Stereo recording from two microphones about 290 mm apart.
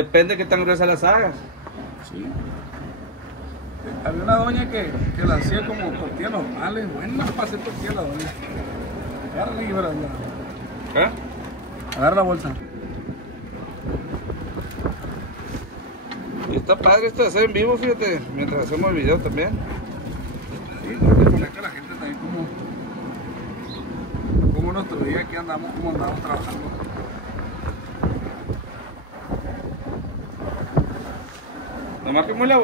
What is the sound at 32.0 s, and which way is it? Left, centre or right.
Speech, right.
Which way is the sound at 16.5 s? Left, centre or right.
Right.